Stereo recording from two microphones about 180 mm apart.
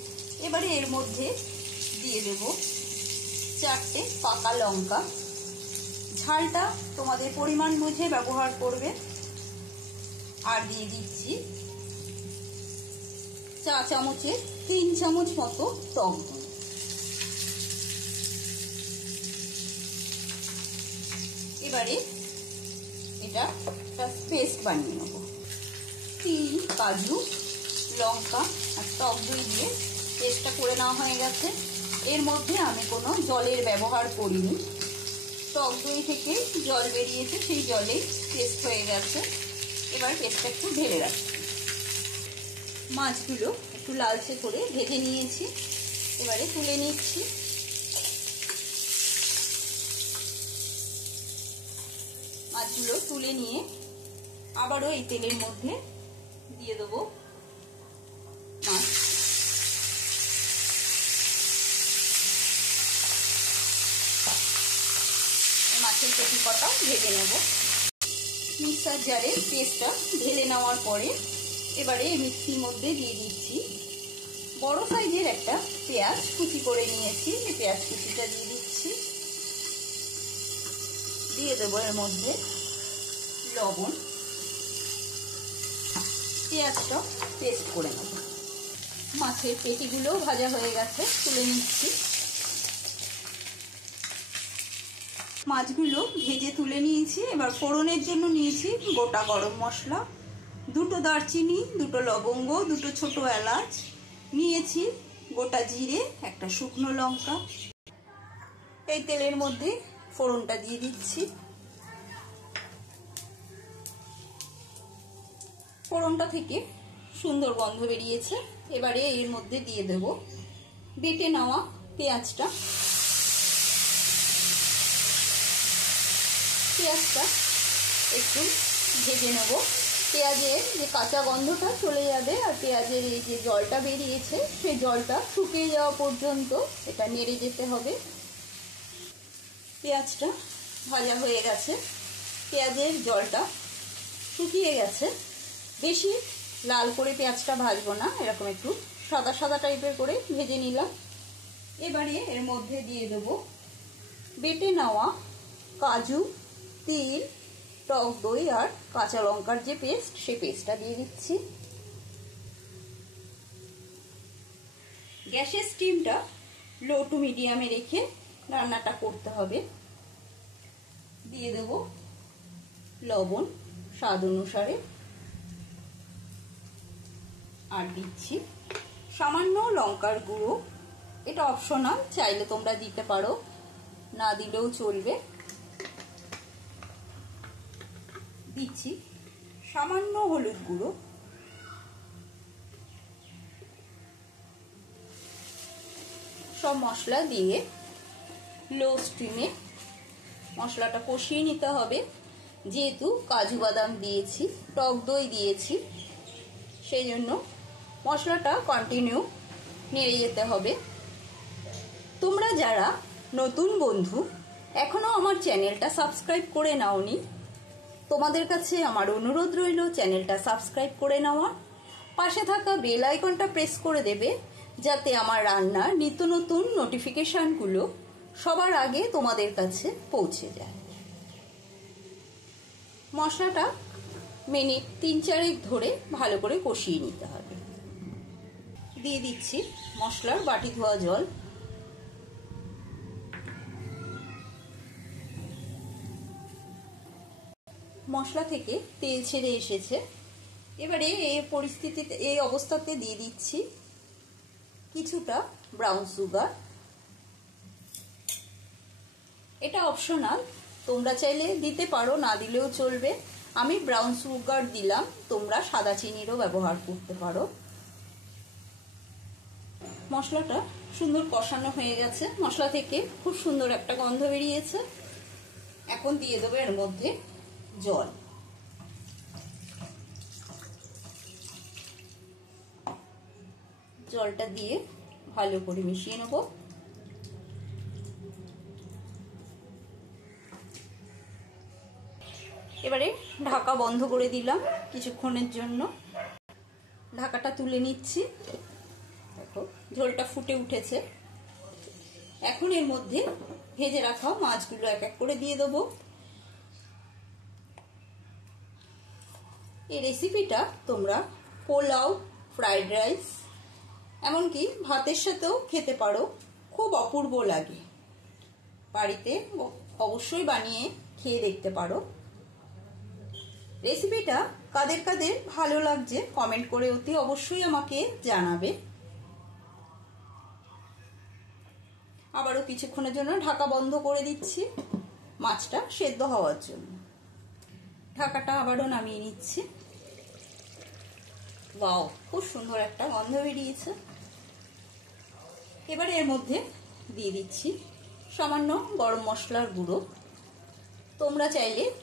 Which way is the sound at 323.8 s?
15° left (ahead or behind).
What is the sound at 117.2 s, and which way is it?
Speech, 35° left (ahead or behind).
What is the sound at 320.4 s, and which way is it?
A woman's voice, 20° left (ahead or behind).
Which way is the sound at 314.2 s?
35° left (ahead or behind).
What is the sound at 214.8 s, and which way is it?
A woman's voice, 25° left (ahead or behind).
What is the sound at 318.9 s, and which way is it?
A woman's voice, 40° left (ahead or behind).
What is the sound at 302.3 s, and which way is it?
A woman's voice, 45° left (ahead or behind).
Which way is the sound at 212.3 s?
25° left (ahead or behind).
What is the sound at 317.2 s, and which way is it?
Speech, 40° left (ahead or behind).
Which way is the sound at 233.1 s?
15° left (ahead or behind).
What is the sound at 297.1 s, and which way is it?
A woman's voice, 25° left (ahead or behind).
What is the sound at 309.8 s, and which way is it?
A woman's voice, 30° left (ahead or behind).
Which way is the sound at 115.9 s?
15° left (ahead or behind).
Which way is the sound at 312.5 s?
30° left (ahead or behind).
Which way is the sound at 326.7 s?
30° left (ahead or behind).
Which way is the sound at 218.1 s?
20° left (ahead or behind).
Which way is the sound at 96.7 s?
5° left (ahead or behind).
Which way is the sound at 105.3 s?
5° left (ahead or behind).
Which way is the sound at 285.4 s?
35° left (ahead or behind).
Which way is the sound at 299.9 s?
35° left (ahead or behind).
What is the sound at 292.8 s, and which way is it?
A woman's voice, 10° left (ahead or behind).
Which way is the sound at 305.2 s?
40° left (ahead or behind).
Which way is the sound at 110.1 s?
20° left (ahead or behind).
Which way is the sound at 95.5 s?
15° left (ahead or behind).